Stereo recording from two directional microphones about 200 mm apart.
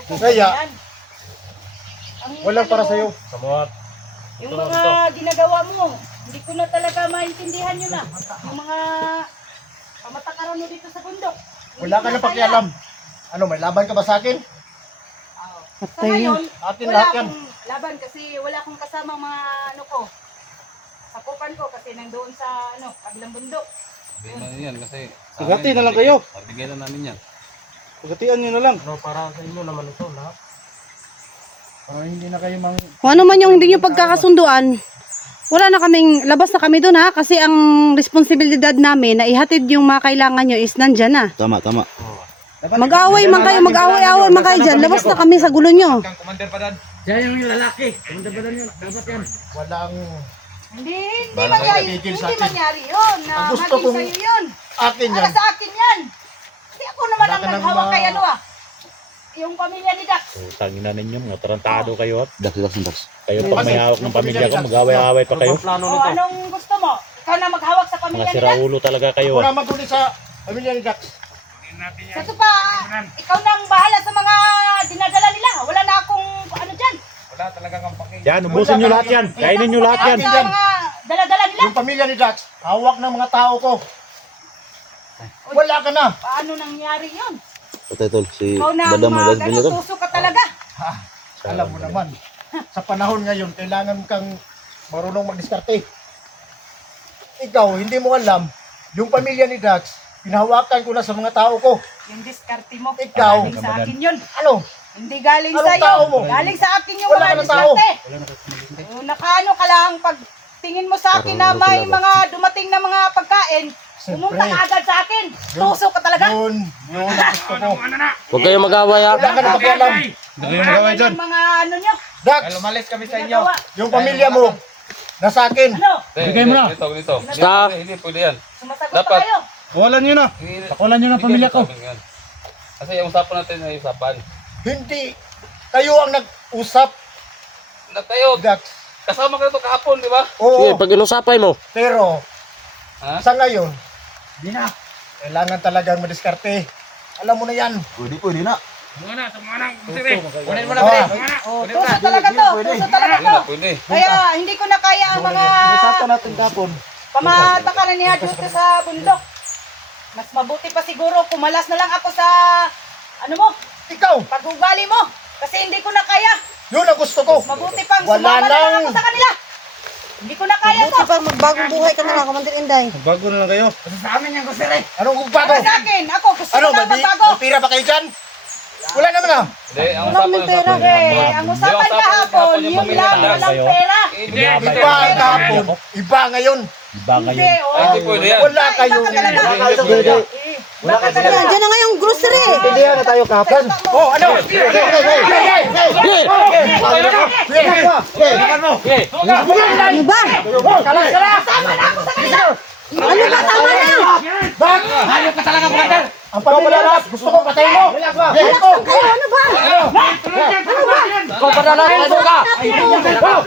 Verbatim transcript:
Kaya, walang para sa'yo. Samot. Yung mga ginagawa mo, hindi ko na talaga maintindihan yun na. Yung mga pamatakaran mo dito sa bundok. Wala ka na pakialam. Ano, may laban ka ba sa akin? Oh. Sa ngayon, atin wala akong laban kasi wala akong kasamang mga ano ko. Sakupan ko kasi nandoon sa ano, kabilang bundok. Bigyan na yan kasi. Pagati na lang kayo. Pabigyan na namin yan. Pagatian nyo na lang. Ano, para sa inyo naman ito lahat. Para hindi na kayo mang... Kung ano man yung hindi nyo pagkakasunduan, wala na kaming, labas na kami doon ha. Kasi ang responsibilidad namin na ihatid yung mga kailangan nyo is nandyan na. Tama, tama. Mag-away man kayo, mag-away-away man kayo dyan. Labas na kami sa gulo nyo. Commander Padan. Diyan yung lalaki. Commander Padan yun. Dapat yan. Walang... Hindi, hindi mangyari, hindi mangyari yun. Na maging sa'yo yun. Akin yan. Para sa akin yan. Kasi ako naman ang naghawak kay ano ah. Yung pamilya ni Dax. Oh, tangina ninyo, mga tarantado kayo at. Dax, Dax, Dax. Kayo pag may hawak ng pamilya ko, mag-away-away pa kayo. O, anong gusto mo? Ikaw na maghawak sa pamilya ni Dax? Mga siraulo talaga kayo. Ako na maguli sa pamilya ni Dax. Sa ito pa, ikaw nang bahala sa mga dinadala nila. Wala na akong ano dyan. Wala talagang ang paking. Yan, ubusin nyo lahat yan. Kainin nyo lahat yan. Sa mga dala-dala nila. Yung pamilya ni Dax, hawak ng mga tao ko. Wala ka na. Paano nangyari yun? Patay tol, si Badam na suso ka talaga. Ha, alam mo naman, sa panahon ngayon, kailangan kang marunong magdiskarte. Ikaw, hindi mo alam, yung pamilya ni Dax, pinahawakan ko na sa mga tao ko. Yung diskarte mo, ikaw, galing sa akin yun. Ano? Hindi galing sa iyo. Galing sa akin yung wala mga diskarte. Uh, nakaano ka lang, pag tingin mo sa akin na may mga dumating na mga pagkain, pumunta ka agad sa akin. Tuso ka talaga. Yun, yun ang gusto ko. Huwag kayong mag-away ha. Wala ka na mag-alam. Huwag kayong mag-away dyan. Mga ano nyo. Dax, lumalis kami sa inyo. Yung pamilya mo, nasa akin. Ano? Bigay mo na. Dito, dito. Basta. Hindi, pwede yan. Sumasagot pa kayo. Kawalan nyo na. Kawalan nyo na pamilya ko. Kasi yung usapan natin ay usapan. Hindi. Kayo ang nag-usap. Na kayo. Dax. Kasama ka ito kahapon, di ba? Oo. Sige, pag-inusapay mo. Pero, sa ngayon, hindi na. Kailangan talagang madiskarte. Alam mo na yan. Pwede, pwede na. Mga na, mga na. Kunin mo na, pwede. Tuso talaga to. Tuso talaga to. Kaya, hindi ko na kaya ang mga... Usapan natin kapon. Pamatakaran niya dito sa bundok. Mas mabuti pa siguro, kumalas na lang ako sa... Ano mo? Ikaw. Pag-ugali mo. Kasi hindi ko na kaya. Yun ang gusto ko. Mas mabuti pang sumama na lang ako sa kanila. Hindi ko na kaya to. Buti pa magbagong buhay ka na lang, Commander Inday. Magbago na lang kayo. Kasi sa amin yung gusto rin. Anong magbago? Para sa akin, ako gusto ano, ko lang magbago. May pira pa kayo dyan? Wala naman ah. Hindi, ang usapan pera. Eh, ang usapan kahapon, yung lang, walang pera. Iba kahapon, iba ngayon. Iba ngayon. Hindi pwede yan. Wala kayo. Wala ka talaga. Diyan na nga yung grocery. Hindi na tayo kahapon. Oh, ano? Ano ba? Kalas, kalas. Tama na ako sa kanila. Ano ba? Tama na. Bak! Hayop ka talaga, brother. Ang pagpapalalas, gusto ko patayin mo. Relax kayo, ano ba? Ano ba? Ikaw padalas, ano ka?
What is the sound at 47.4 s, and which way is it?
Speech, 60° left (ahead or behind).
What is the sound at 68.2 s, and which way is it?
Speech, 45° right (ahead or behind).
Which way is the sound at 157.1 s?
15° left (ahead or behind).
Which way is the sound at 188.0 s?
10° right (ahead or behind).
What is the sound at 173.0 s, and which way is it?
Speech, 55° right (ahead or behind).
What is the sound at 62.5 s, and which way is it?
Speech, 30° right (ahead or behind).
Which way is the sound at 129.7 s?
60° right (ahead or behind).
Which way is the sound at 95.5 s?
25° right (ahead or behind).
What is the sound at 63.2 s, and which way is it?
Speech, 45° right (ahead or behind).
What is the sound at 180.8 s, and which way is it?
Speech, 15° left (ahead or behind).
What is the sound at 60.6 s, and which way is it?
Speech, 45° right (ahead or behind).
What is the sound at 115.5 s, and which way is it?
Speech, 15° left (ahead or behind).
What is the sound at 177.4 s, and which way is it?
Speech, centre (ahead or behind).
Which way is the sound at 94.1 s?
10° left (ahead or behind).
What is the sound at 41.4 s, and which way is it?
Speech, 40° right (ahead or behind).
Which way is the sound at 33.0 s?
5° left (ahead or behind).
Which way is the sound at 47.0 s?
65° left (ahead or behind).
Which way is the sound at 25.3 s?
45° right (ahead or behind).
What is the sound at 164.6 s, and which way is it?
Speech, 15° left (ahead or behind).